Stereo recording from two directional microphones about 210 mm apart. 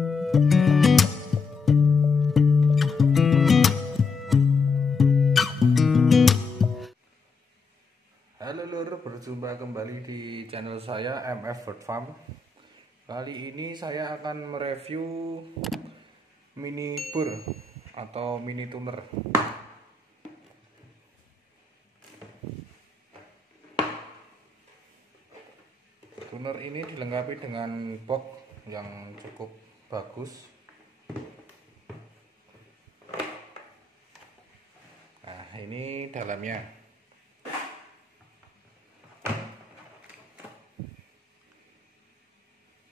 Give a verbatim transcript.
Halo lur, berjumpa kembali di channel saya M F Bird Farm. Kali ini saya akan mereview mini burr atau mini tuner. Tuner ini dilengkapi dengan box yang cukup bagus. Nah, ini dalamnya.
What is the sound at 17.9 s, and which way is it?
A man's voice, 30° right (ahead or behind).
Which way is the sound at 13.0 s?
20° right (ahead or behind).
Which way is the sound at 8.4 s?
20° right (ahead or behind).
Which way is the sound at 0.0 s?
Centre (ahead or behind).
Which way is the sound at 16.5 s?
15° right (ahead or behind).